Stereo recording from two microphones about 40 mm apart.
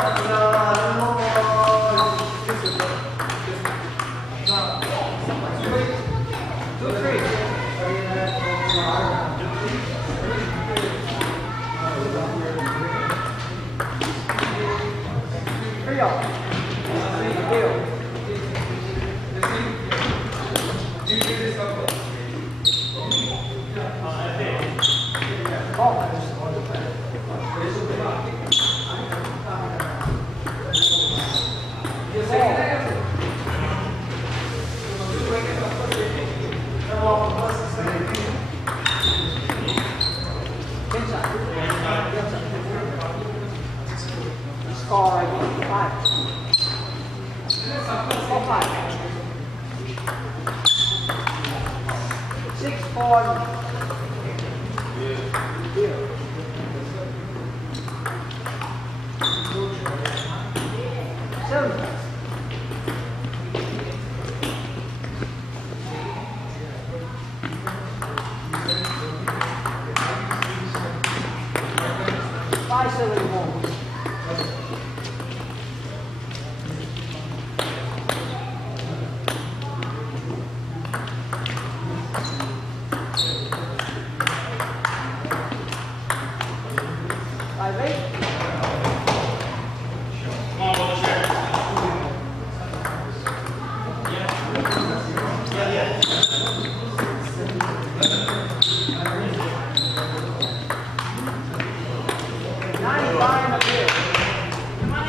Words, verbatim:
Nine, nine,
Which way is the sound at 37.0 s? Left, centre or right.
Centre.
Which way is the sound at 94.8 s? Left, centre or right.
Centre.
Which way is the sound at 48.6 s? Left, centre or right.
Centre.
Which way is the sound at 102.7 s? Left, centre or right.
Centre.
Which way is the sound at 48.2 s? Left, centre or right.
Centre.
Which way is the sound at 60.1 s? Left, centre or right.
Centre.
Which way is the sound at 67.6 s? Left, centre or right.
Centre.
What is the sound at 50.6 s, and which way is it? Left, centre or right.
Basketball bounce, centre.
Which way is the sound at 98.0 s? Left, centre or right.
Left.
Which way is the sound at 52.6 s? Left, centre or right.
Centre.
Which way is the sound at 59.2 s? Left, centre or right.
Centre.